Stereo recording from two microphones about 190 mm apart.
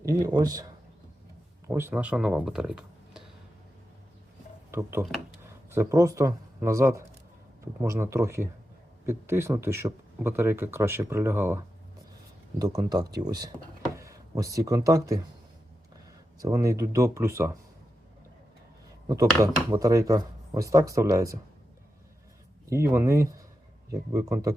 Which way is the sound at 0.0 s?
20° right (ahead or behind).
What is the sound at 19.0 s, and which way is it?
Speech, 20° right (ahead or behind).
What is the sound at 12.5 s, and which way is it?
Speech, 20° right (ahead or behind).